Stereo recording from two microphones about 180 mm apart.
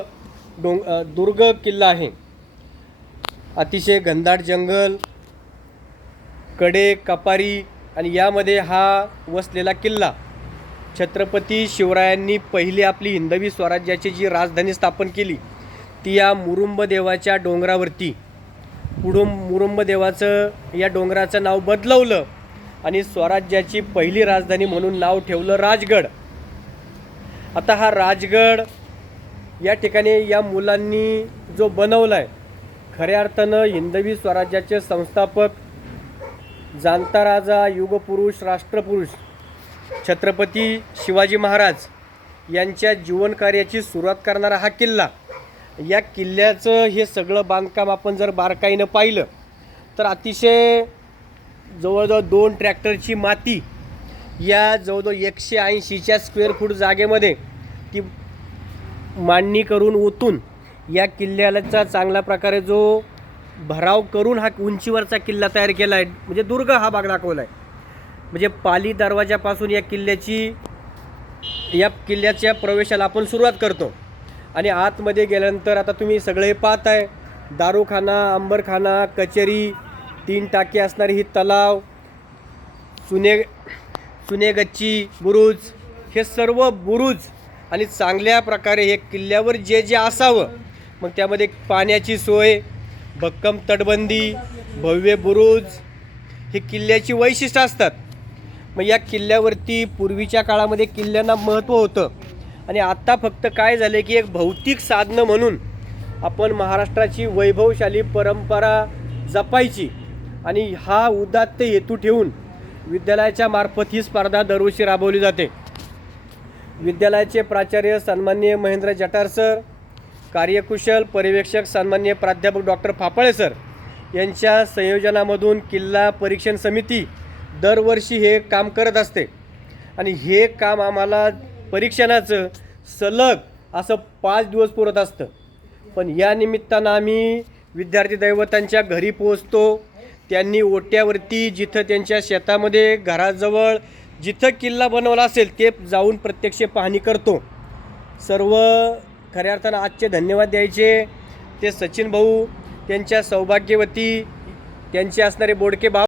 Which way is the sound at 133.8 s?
5° right (ahead or behind).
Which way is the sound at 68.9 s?
Centre (ahead or behind).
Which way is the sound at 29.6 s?
10° right (ahead or behind).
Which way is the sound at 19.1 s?
Centre (ahead or behind).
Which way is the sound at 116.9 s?
10° right (ahead or behind).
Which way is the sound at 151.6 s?
Centre (ahead or behind).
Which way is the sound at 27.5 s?
10° right (ahead or behind).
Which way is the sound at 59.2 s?
10° right (ahead or behind).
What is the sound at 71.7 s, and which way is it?
Speech, 10° right (ahead or behind).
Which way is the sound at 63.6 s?
15° right (ahead or behind).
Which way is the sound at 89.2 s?
5° right (ahead or behind).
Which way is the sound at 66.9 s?
15° right (ahead or behind).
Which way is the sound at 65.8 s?
5° left (ahead or behind).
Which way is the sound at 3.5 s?
20° right (ahead or behind).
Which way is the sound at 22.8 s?
5° right (ahead or behind).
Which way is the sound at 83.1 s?
5° right (ahead or behind).